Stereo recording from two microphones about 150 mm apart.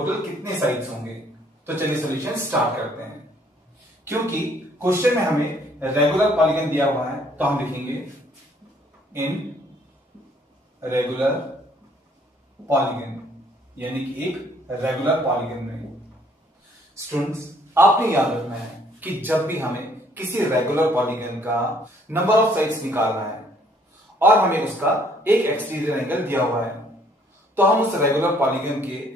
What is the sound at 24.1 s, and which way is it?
Speech, 15° right (ahead or behind).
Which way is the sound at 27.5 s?
15° right (ahead or behind).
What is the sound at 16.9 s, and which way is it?
Speech, 15° right (ahead or behind).